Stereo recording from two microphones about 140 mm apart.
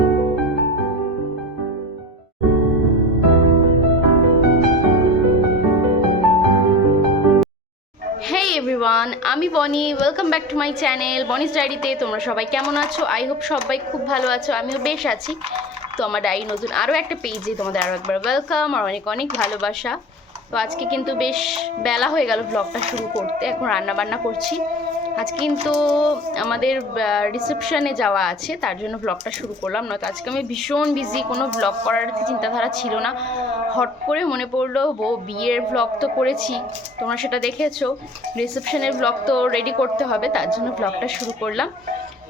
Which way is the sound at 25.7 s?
Centre (ahead or behind).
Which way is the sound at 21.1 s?
Centre (ahead or behind).